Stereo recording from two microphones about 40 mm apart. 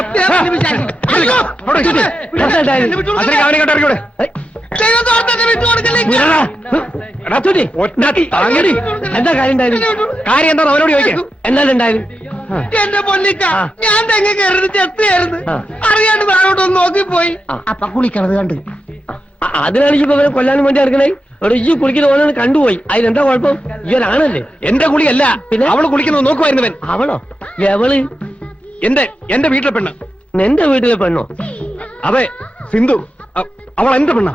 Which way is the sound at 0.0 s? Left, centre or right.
Left.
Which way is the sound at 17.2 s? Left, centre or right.
Left.